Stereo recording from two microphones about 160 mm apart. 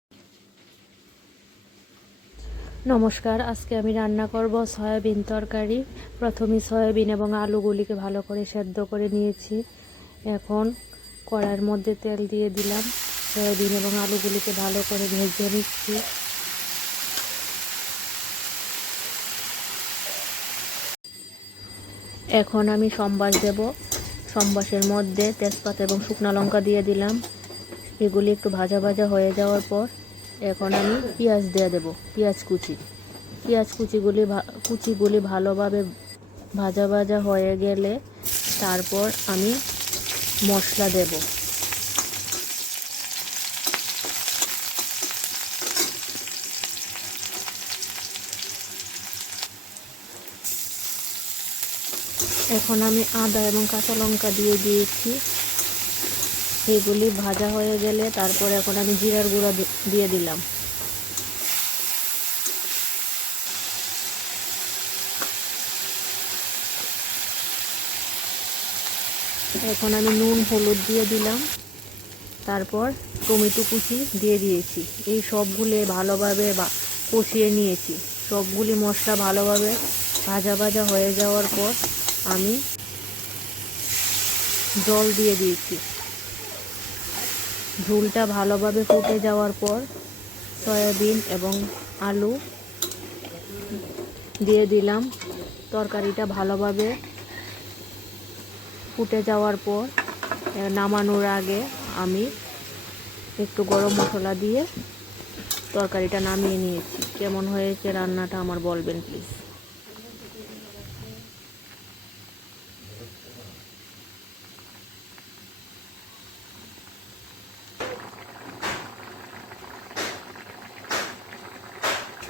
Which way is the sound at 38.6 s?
5° left (ahead or behind).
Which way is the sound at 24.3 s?
10° left (ahead or behind).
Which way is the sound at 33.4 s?
15° left (ahead or behind).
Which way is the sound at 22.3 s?
20° left (ahead or behind).